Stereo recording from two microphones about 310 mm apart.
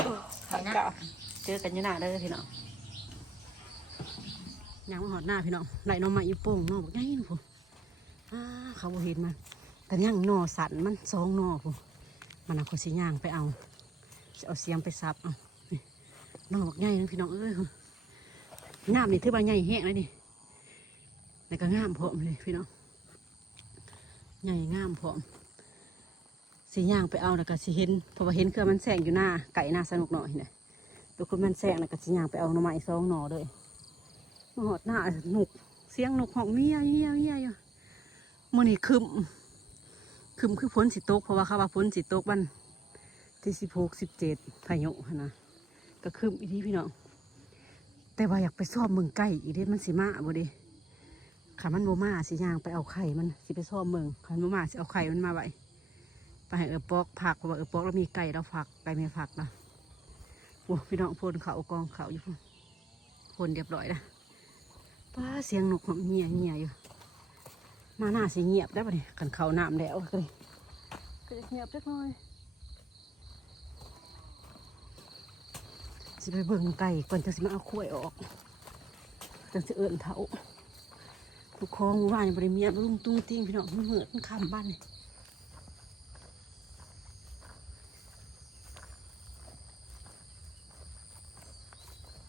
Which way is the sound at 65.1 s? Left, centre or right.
Centre.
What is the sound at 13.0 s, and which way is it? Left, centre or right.
Speech, centre.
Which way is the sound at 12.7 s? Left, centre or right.
Right.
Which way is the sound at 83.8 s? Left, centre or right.
Centre.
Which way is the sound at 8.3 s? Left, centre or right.
Centre.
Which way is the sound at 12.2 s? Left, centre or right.
Centre.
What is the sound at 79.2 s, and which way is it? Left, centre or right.
Cricket, centre.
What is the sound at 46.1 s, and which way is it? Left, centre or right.
Speech, centre.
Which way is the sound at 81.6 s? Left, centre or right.
Centre.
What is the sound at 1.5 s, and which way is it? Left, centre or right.
Speech, centre.